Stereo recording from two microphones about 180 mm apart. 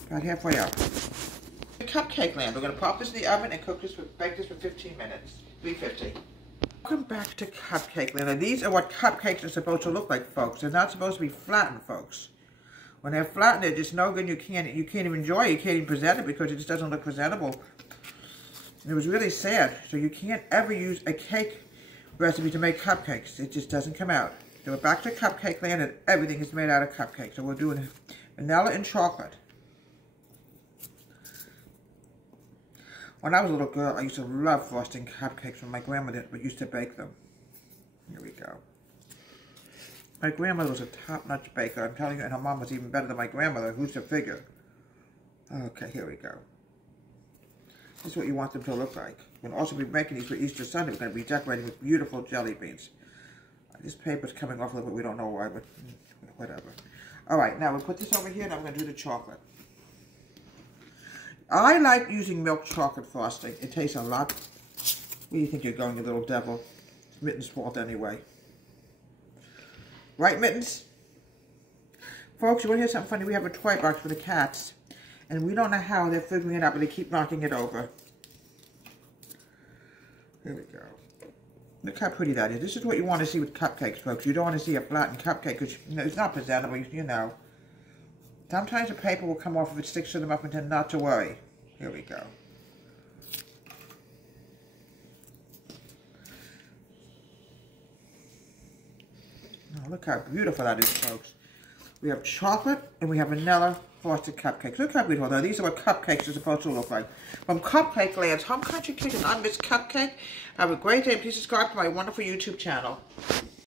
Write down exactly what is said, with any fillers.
About halfway up. The cupcake land. We're going to pop this in the oven and cook this, for, bake this for fifteen minutes. three fifty. Welcome back to Cupcake Land. And these are what cupcakes are supposed to look like, folks. They're not supposed to be flattened, folks. When they're flattened, they're just no good. You can't, you can't even enjoy it. You can't even present it because it just doesn't look presentable. And it was really sad. So you can't ever use a cake recipe to make cupcakes. It just doesn't come out. So we're back to Cupcake Land, and everything is made out of cupcakes. So we're doing vanilla and chocolate. When I was a little girl, I used to love frosting cupcakes when my grandmother used to bake them. Here we go. My grandmother was a top-notch baker, I'm telling you, and her mom was even better than my grandmother. Who's to figure? Okay, here we go. This is what you want them to look like. We'll also be making these for Easter Sunday. We're going to be decorating with beautiful jelly beans. This paper's coming off a little bit. We don't know why, but whatever. All right, now we'll put this over here, and I'm going to do the chocolate. I like using milk chocolate frosting. It tastes a lot. Where do you think you're going, you little devil? It's Mittens' fault anyway. Right, Mittens? Folks, you want to hear something funny? We have a toy box for the cats. And we don't know how they're figuring it out, but they keep knocking it over. Here we go. Look how pretty that is. This is what you want to see with cupcakes, folks. You don't want to see a flattened cupcake because you know, it's not presentable, you know. Sometimes the paper will come off if it sticks to the muffin tin, not to worry. Here we go. Oh, look how beautiful that is, folks. We have chocolate and we have vanilla frosted cupcakes. Look how beautiful they are. These are what cupcakes are supposed to look like. From Cupcake Land's Home Country Kitchen, I'm Miss Cupcake. Have a great day and please subscribe to my wonderful YouTube channel.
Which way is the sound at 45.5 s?
5° left (ahead or behind).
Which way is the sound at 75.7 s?
15° right (ahead or behind).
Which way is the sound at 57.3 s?
10° left (ahead or behind).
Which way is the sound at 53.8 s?
10° left (ahead or behind).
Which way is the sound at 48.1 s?
10° left (ahead or behind).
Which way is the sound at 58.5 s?
Centre (ahead or behind).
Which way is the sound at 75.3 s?
Centre (ahead or behind).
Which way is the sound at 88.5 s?
5° right (ahead or behind).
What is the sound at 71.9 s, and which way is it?
Speech, 10° left (ahead or behind).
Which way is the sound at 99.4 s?
20° left (ahead or behind).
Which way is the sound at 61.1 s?
15° left (ahead or behind).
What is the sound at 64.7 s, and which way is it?
Speech, 35° left (ahead or behind).